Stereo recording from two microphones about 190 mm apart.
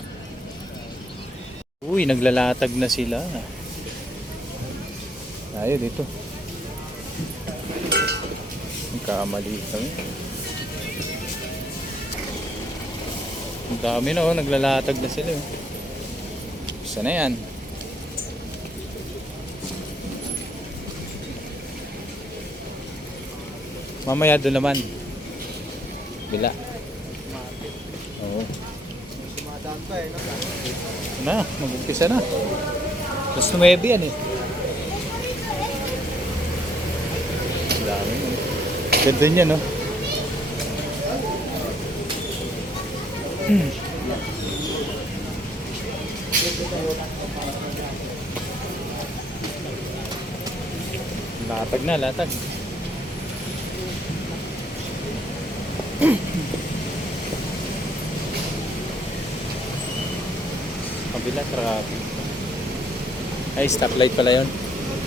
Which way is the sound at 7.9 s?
60° right (ahead or behind).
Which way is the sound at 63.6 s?
20° left (ahead or behind).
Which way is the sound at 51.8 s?
5° left (ahead or behind).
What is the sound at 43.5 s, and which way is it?
Speech, 5° left (ahead or behind).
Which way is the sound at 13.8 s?
Centre (ahead or behind).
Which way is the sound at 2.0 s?
5° left (ahead or behind).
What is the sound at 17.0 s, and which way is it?
Speech, 5° right (ahead or behind).